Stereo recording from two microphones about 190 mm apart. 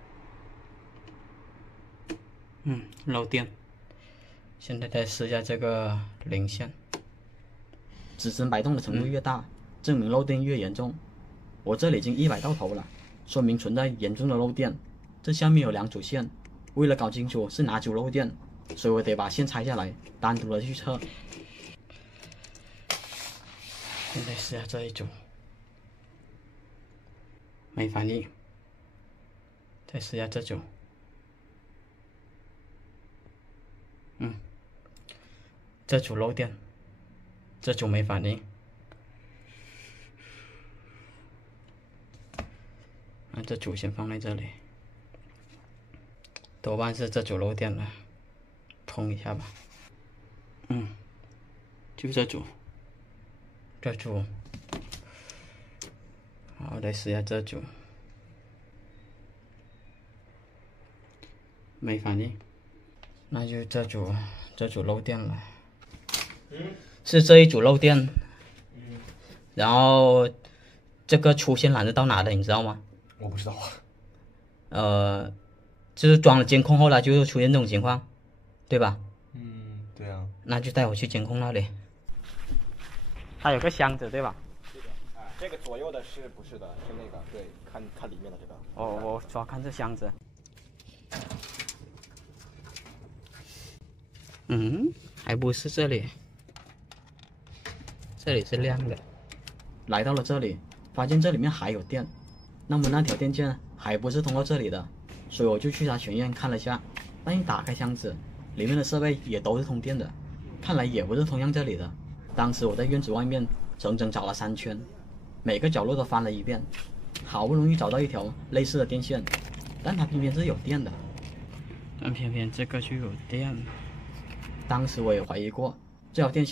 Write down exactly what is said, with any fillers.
嗯，漏电。现在再试一下这个零线，指针摆动的程度越大，嗯、证明漏电越严重。我这里已经一百到头了，说明存在严重的漏电。这下面有两组线，为了搞清楚是哪组漏电，所以我得把线拆下来，单独的去测。现在试下这一组，没反应。再试下这组，嗯，这组漏电，这组没反应。那这组先放在这里，多半是这组漏电了，碰一下吧。嗯，就这组，这组。好，再试一下这组，没反应，那就这组这组漏电了。嗯，是这一组漏电。嗯，然后这个粗线缆是到哪的，你知道吗？我不知道啊。呃，就是装了监控后来就出现这种情况，对吧？嗯，对啊。那就带我去监控那里。它有个箱子，对吧？对的。啊，这个左右的是不是的？是那个，对，看看里面的这个。哦，我主要看这箱子。嗯，还不是这里，这里是亮的。来到了这里，发现这里面还有电。那么那条电线还不是通过这里的，所以我就去他全院看了下。但一打开箱子，里面的设备也都是通电的，看来也不是通向这里的。当时我在院子外面整整找了三圈，每个角落都翻了一遍，好不容易找到一条类似的电线，但它偏偏是有电的，但偏偏这个就有电。当时我也怀疑过这条电线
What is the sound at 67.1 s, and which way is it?
Speech, 5° left (ahead or behind).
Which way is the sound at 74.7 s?
5° left (ahead or behind).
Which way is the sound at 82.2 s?
Centre (ahead or behind).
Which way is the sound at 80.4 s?
Centre (ahead or behind).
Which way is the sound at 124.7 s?
5° right (ahead or behind).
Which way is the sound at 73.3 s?
50° left (ahead or behind).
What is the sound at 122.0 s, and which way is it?
Speech, 5° left (ahead or behind).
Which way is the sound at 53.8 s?
Centre (ahead or behind).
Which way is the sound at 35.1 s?
10° right (ahead or behind).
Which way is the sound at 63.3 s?
25° left (ahead or behind).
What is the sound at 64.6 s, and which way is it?
Speech, 30° left (ahead or behind).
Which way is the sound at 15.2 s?
Centre (ahead or behind).